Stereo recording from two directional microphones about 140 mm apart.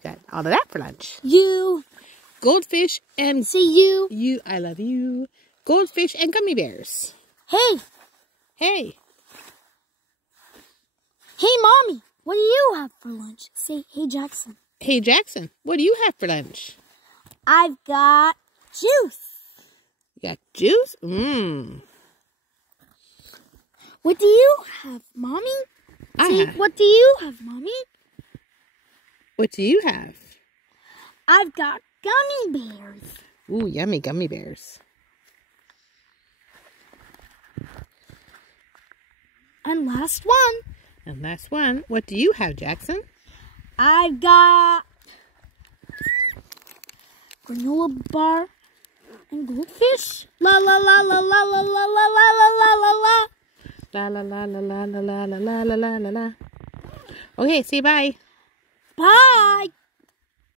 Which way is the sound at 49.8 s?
55° left (ahead or behind).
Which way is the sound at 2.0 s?
80° left.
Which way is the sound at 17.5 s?
35° left (ahead or behind).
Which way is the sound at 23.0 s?
35° left (ahead or behind).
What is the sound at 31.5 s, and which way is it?
Speech, 40° left (ahead or behind).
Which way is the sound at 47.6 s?
40° left (ahead or behind).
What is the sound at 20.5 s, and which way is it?
Speech, 50° left (ahead or behind).